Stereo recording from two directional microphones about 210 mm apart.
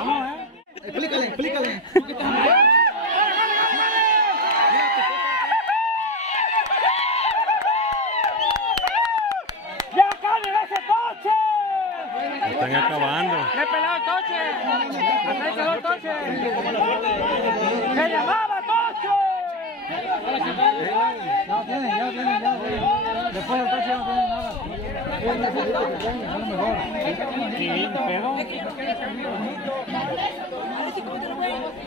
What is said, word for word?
Click करें click करें ¡Ya cabe ese coche! Están acabando. ¡Le pelado el coche! ¡Hasta ahí quedó el coche! ¡Se llamaba coche! Ya tienen, ya tienen, ya tienen. Después del coche no tienen nada. A lo mejor. Sí, pero...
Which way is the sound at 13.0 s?
Centre (ahead or behind).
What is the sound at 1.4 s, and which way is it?
Speech, 35° right (ahead or behind).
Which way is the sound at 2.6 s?
45° right (ahead or behind).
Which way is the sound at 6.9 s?
30° left (ahead or behind).